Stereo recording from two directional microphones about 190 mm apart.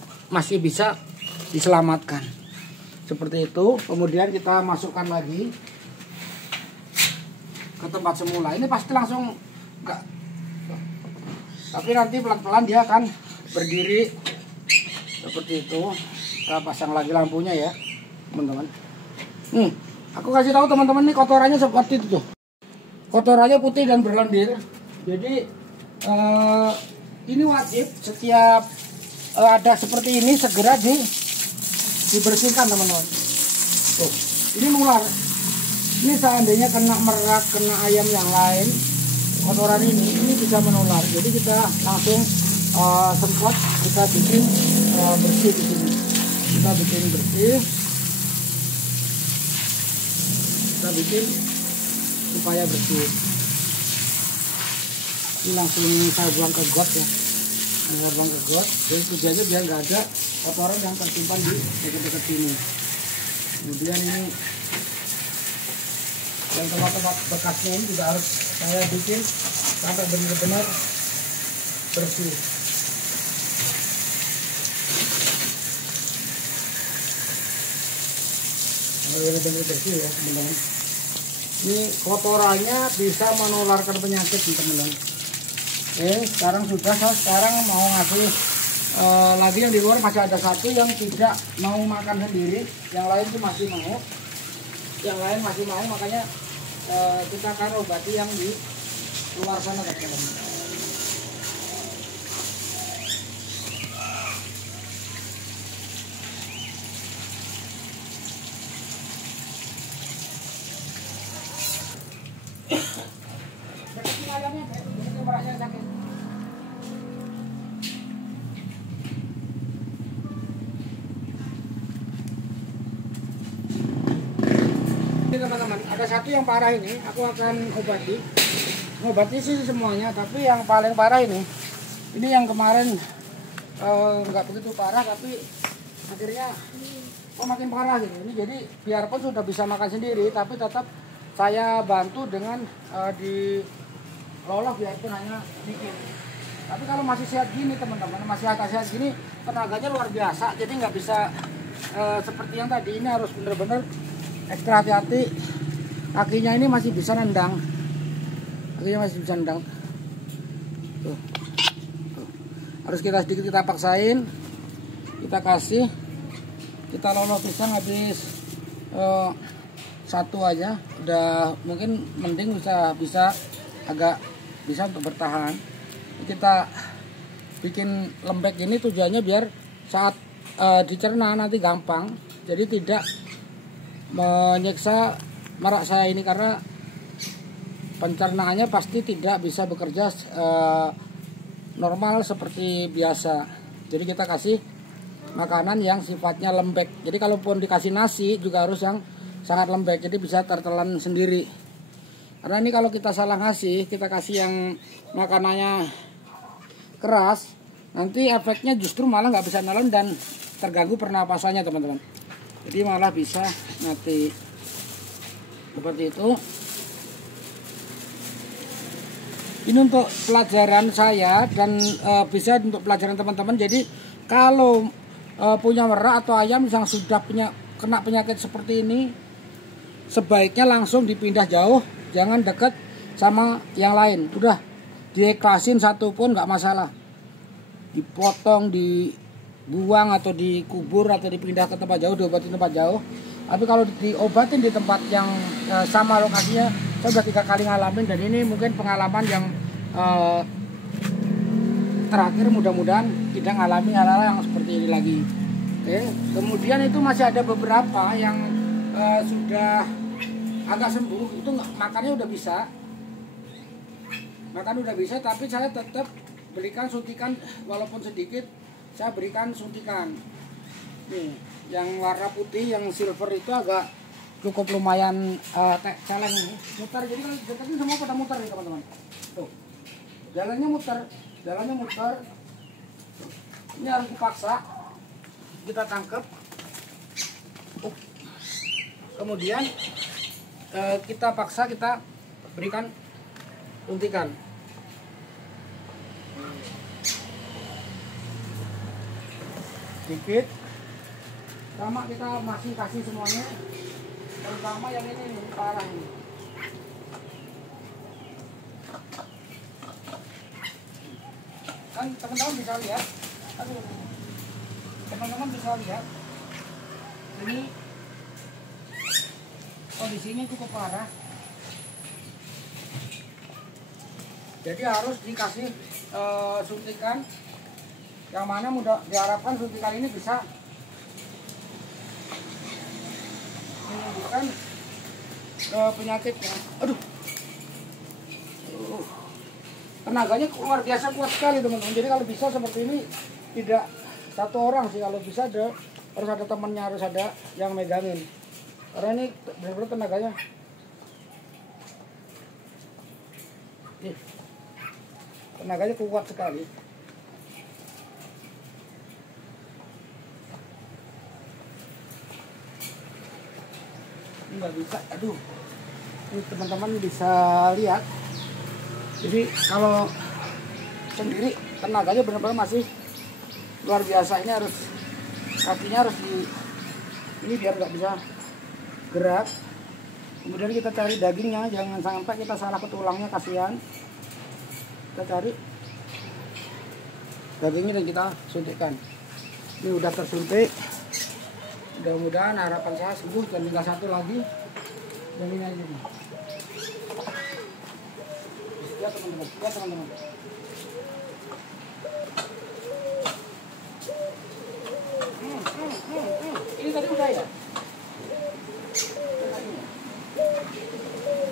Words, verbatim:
masih bisa diselamatkan. Seperti itu. Kemudian kita masukkan lagi ke tempat semula. Ini pasti langsung enggak, tapi nanti pelan-pelan dia akan berdiri seperti itu. Kita pasang lagi lampunya ya teman-teman. Nih aku kasih tahu teman-teman, nih kotorannya seperti itu tuh, kotorannya putih dan berlendir. Jadi uh, ini wajib setiap uh, ada seperti ini segera di dibersihkan teman-teman. Tuh, ini nular. Ini seandainya kena merak, kena ayam yang lain, kotoran ini ini bisa menular. Jadi kita langsung uh, semprot, kita bikin uh, bersih di sini. Kita bikin bersih. Kita bikin supaya bersih. Ini langsung saya buang ke got ya. Saya buang ke got. Jadi tujuannya biar nggak ada kotoran yang tersimpan di dekat-dekat sini. Kemudian ini yang tempat-tempat bekasnya ini juga harus saya bikin sampai benar-benar bersih. Benar-benar bersih ya teman-teman. Ini kotorannya bisa menularkan penyakit teman-teman. Oke, sekarang sudah, saya sekarang mau ngasih Uh, lagi yang di luar masih ada satu yang tidak mau makan sendiri, yang lain tuh masih mau, yang lain masih mau, makanya uh, kita akan obati yang di luar sana teman-teman. Teman-teman, ada satu yang parah ini, aku akan obati. Obati sih semuanya, tapi yang paling parah ini, ini yang kemarin nggak uh, begitu parah, tapi akhirnya oh, makin parah gitu. Ini jadi biarpun sudah bisa makan sendiri, tapi tetap saya bantu dengan uh, diloloh biarpun hanya dikit. Tapi kalau masih sehat gini teman-teman, masih agak sehat gini, tenaganya luar biasa. Jadi nggak bisa uh, seperti yang tadi. Ini harus benar-benar ekstra hati-hati. Kakinya ini masih bisa nendang, kakinya masih bisa nendang. Tuh. Tuh. Harus kita sedikit kita paksain, kita kasih, kita loloh pisang habis uh, satu aja, udah mungkin mending bisa bisa agak bisa untuk bertahan. Kita bikin lembek ini tujuannya biar saat uh, dicerna nanti gampang, jadi tidak menyiksa merak saya ini, karena pencernaannya pasti tidak bisa bekerja uh, normal seperti biasa. Jadi kita kasih makanan yang sifatnya lembek. Jadi kalaupun dikasih nasi juga harus yang sangat lembek, jadi bisa tertelan sendiri. Karena ini kalau kita salah ngasih, kita kasih yang makanannya keras, nanti efeknya justru malah nggak bisa nelen dan terganggu pernapasannya teman-teman. Jadi malah bisa mati seperti itu. Ini untuk pelajaran saya dan e, bisa untuk pelajaran teman-teman. Jadi kalau e, punya merak atau ayam yang sudah punya, kena penyakit seperti ini, sebaiknya langsung dipindah jauh, jangan deket sama yang lain. Udah diiklasin satu pun nggak masalah, dipotong, dibuang atau dikubur atau dipindah ke tempat jauh, diobatin tempat jauh. Tapi kalau diobatin di tempat yang e, sama lokasinya, saya udah tiga kali ngalamin dan ini mungkin pengalaman yang e, terakhir, mudah-mudahan tidak ngalami hal-hal yang seperti ini lagi. Oke, kemudian itu masih ada beberapa yang e, sudah agak sembuh, itu makannya udah bisa, makan udah bisa, tapi saya tetap berikan suntikan walaupun sedikit, saya berikan suntikan. Nih, yang warna putih, yang silver itu agak cukup lumayan uh, celeng muter. Jadi kan deketin semua pada muter nih teman-teman. Tuh, jalannya muter, jalannya muter. Ini harus dipaksa kita tangkap. Uh. Kemudian uh, kita paksa, kita berikan suntikan. Sedikit. Sama kita masih kasih semuanya, terutama yang ini nih, parah ini. Kan teman-teman bisa lihat, aduh, teman-teman bisa lihat, ini kondisinya cukup parah. Jadi harus dikasih uh, suntikan, yang mana mudah diharapkan suntikan ini bisa menunjukkan ke penyakitnya. Aduh, uh, tenaganya luar biasa kuat sekali teman-teman. Jadi kalau bisa seperti ini tidak satu orang sih, kalau bisa ada, harus ada temannya, harus ada yang megangin. Karena ini benar-benar tenaganya. Ih, tenaganya kuat sekali. Nggak bisa, aduh, ini teman-teman bisa lihat. Jadi kalau sendiri tenaganya benar-benar masih luar biasa. Ini harus, kakinya harus di ini biar nggak bisa gerak. Kemudian kita cari dagingnya, jangan sampai kita salah ke tulangnya, kasihan. Kita cari dagingnya dan kita suntikkan. Ini udah tersuntik. Mudah-mudahan harapan saya sembuh dan tinggal satu lagi. Dan ini aja nih. Ya teman-teman, ya teman-teman. Hmm, hmm, hmm, hmm. Ini tadi udah ya?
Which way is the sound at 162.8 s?
15° left (ahead or behind).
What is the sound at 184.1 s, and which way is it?
Speech, 25° left (ahead or behind).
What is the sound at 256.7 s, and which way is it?
Speech, 5° left (ahead or behind).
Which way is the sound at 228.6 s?
30° left (ahead or behind).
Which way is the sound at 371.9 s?
10° left (ahead or behind).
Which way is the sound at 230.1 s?
35° left (ahead or behind).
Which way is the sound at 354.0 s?
5° left (ahead or behind).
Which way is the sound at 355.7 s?
Centre (ahead or behind).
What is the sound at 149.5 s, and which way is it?
Speech, centre (ahead or behind).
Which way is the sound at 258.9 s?
50° left (ahead or behind).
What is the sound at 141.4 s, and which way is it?
A man's voice, 5° left (ahead or behind).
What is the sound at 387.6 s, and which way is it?
Speech, 25° left (ahead or behind).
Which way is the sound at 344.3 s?
5° left (ahead or behind).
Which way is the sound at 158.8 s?
20° left (ahead or behind).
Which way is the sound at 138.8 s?
20° left (ahead or behind).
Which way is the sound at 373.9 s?
15° left (ahead or behind).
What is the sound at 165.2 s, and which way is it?
Speech, 30° left (ahead or behind).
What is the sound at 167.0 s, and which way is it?
Speech, 30° left (ahead or behind).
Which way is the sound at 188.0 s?
25° left (ahead or behind).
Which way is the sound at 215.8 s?
40° left (ahead or behind).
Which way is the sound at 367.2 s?
20° right (ahead or behind).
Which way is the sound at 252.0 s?
Centre (ahead or behind).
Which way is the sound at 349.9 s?
5° left (ahead or behind).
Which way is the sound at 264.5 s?
30° left (ahead or behind).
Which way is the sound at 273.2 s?
30° left (ahead or behind).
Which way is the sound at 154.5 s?
15° left (ahead or behind).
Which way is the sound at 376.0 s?
10° left (ahead or behind).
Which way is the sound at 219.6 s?
35° left (ahead or behind).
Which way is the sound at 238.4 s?
25° left (ahead or behind).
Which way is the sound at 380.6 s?
5° left (ahead or behind).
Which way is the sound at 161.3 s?
Centre (ahead or behind).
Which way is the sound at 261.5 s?
30° left (ahead or behind).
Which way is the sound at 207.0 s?
25° left (ahead or behind).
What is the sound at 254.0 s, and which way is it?
A woman's voice, 20° left (ahead or behind).